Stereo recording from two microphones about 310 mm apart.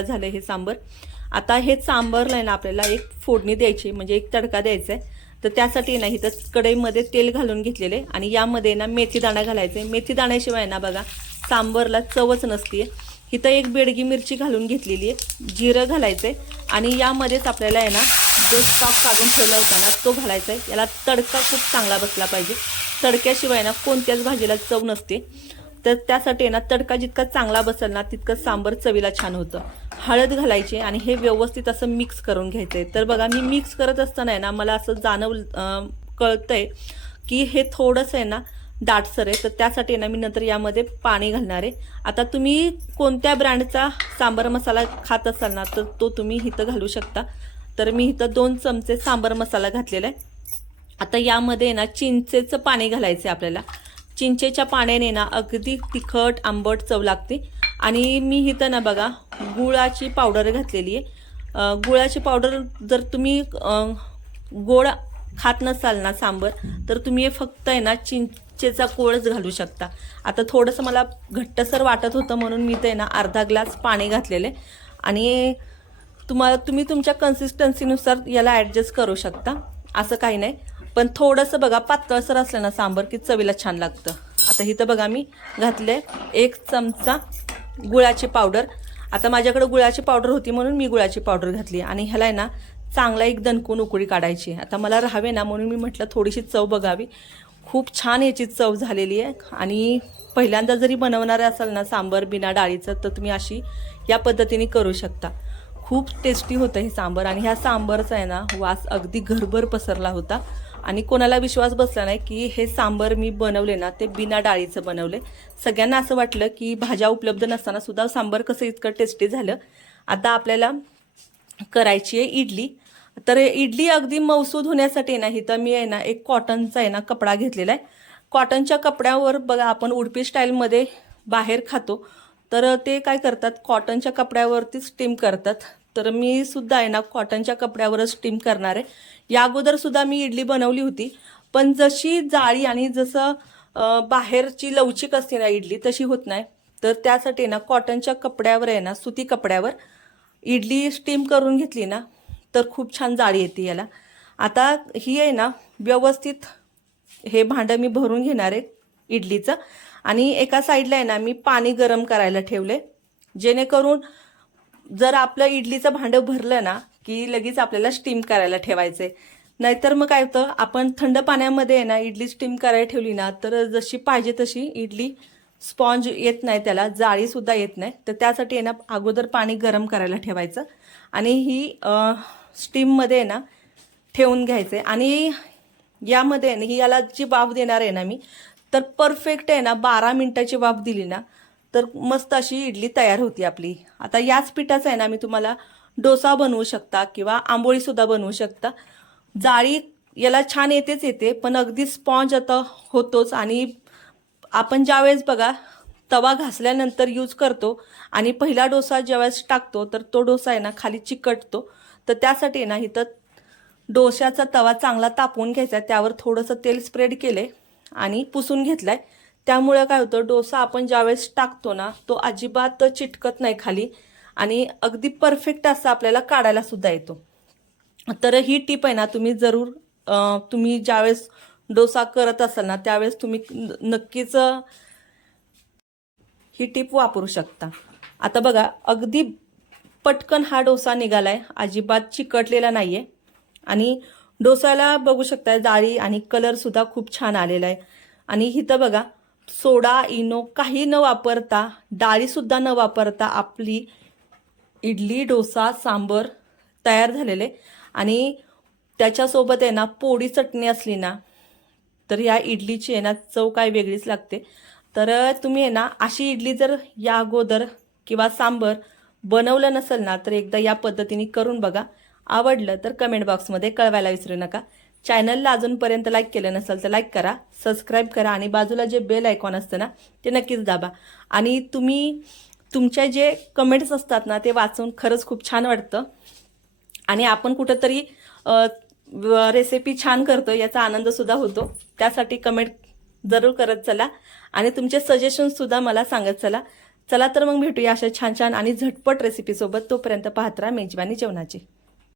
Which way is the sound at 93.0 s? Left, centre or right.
Centre.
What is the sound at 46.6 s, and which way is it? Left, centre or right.
A woman's voice, centre.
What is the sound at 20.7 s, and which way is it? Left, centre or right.
A woman's voice, centre.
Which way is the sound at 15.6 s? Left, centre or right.
Centre.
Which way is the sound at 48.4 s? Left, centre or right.
Centre.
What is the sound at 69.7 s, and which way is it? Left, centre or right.
Speech, centre.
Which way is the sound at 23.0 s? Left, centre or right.
Centre.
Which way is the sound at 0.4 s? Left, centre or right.
Centre.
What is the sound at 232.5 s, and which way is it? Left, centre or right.
A woman's voice, centre.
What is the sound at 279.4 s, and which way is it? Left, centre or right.
Speech, centre.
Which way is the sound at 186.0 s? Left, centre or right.
Centre.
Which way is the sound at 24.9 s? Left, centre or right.
Centre.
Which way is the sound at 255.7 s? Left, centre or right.
Centre.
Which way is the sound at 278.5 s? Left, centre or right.
Right.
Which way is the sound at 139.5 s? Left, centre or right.
Centre.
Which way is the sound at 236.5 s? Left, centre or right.
Centre.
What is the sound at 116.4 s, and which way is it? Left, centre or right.
Speech, centre.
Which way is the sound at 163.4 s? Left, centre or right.
Centre.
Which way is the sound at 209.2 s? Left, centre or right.
Centre.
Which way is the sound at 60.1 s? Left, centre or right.
Centre.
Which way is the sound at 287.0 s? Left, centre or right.
Centre.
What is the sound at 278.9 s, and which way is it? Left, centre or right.
A woman's voice, right.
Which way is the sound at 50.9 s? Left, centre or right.
Centre.